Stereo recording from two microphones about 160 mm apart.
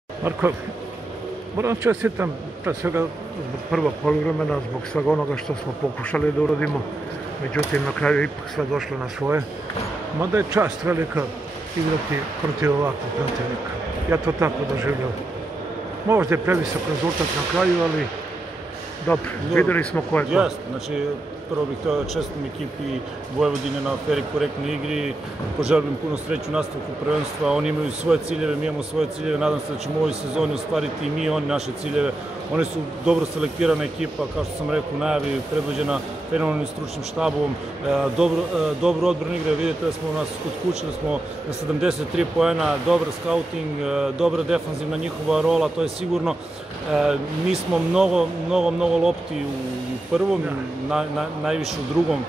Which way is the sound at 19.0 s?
10° left (ahead or behind).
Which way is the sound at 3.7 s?
5° left (ahead or behind).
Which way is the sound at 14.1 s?
20° right (ahead or behind).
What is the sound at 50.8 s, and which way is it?
Speech, 5° right (ahead or behind).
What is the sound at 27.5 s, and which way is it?
A man's voice, 5° right (ahead or behind).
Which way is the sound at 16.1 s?
15° right (ahead or behind).